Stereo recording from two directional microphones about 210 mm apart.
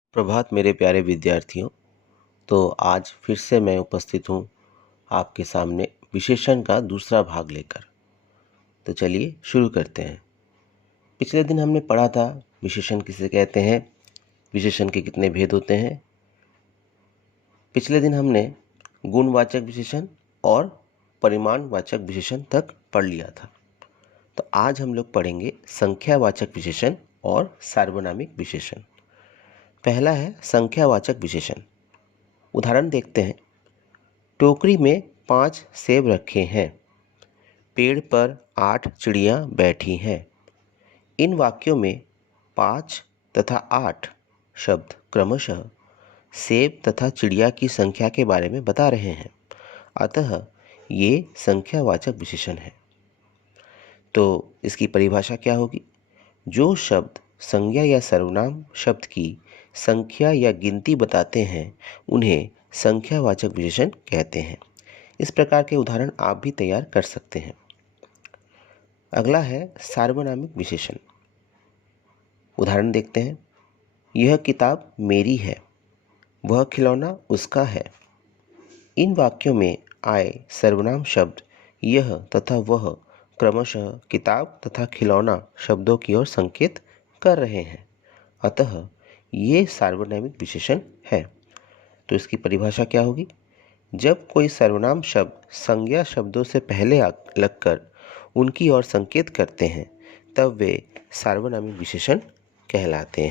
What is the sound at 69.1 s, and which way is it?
Speech, 40° left (ahead or behind).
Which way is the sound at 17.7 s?
40° left (ahead or behind).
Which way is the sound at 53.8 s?
40° left (ahead or behind).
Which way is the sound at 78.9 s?
40° left (ahead or behind).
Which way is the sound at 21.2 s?
35° left (ahead or behind).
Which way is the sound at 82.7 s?
40° left (ahead or behind).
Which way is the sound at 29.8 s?
40° left (ahead or behind).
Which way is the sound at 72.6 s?
40° left (ahead or behind).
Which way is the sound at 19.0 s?
30° left (ahead or behind).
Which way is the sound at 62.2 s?
40° left (ahead or behind).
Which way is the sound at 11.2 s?
30° left (ahead or behind).